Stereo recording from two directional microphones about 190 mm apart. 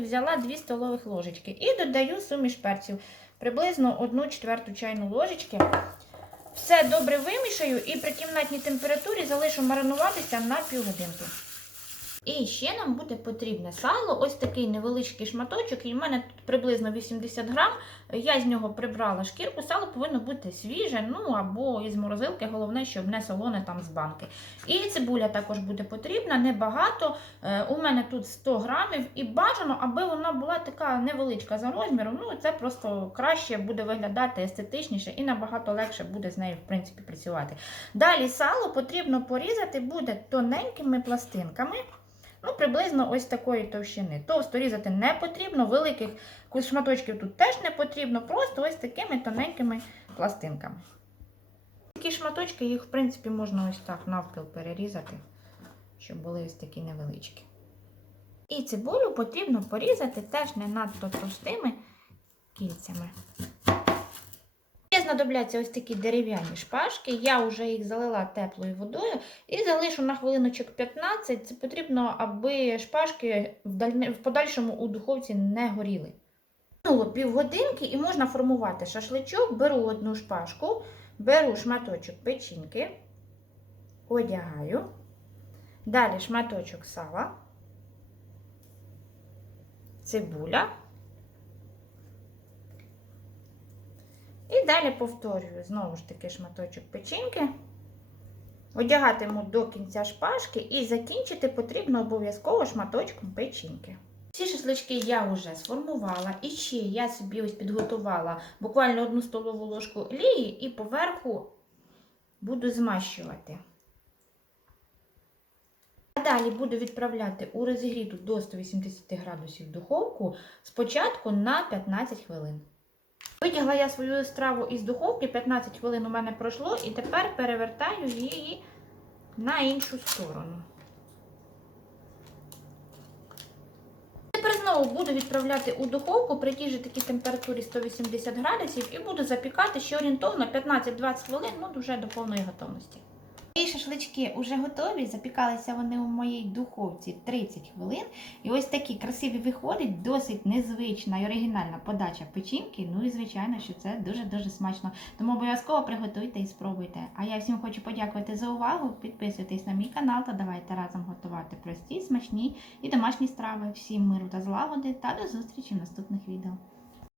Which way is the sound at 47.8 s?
10° left (ahead or behind).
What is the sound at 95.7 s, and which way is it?
A woman's voice, 15° left (ahead or behind).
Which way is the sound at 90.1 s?
5° left (ahead or behind).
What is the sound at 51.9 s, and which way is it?
Speech, 5° left (ahead or behind).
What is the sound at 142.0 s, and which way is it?
Speech, 5° right (ahead or behind).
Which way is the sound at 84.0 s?
15° left (ahead or behind).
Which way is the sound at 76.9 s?
15° left (ahead or behind).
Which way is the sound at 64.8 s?
Centre (ahead or behind).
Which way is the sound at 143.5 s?
5° left (ahead or behind).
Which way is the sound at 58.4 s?
10° left (ahead or behind).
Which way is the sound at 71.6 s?
5° left (ahead or behind).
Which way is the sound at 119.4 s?
5° left (ahead or behind).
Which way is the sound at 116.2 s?
5° left (ahead or behind).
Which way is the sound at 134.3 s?
10° left (ahead or behind).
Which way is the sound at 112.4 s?
10° left (ahead or behind).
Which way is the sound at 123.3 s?
10° right (ahead or behind).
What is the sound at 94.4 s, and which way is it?
A woman's voice, 10° left (ahead or behind).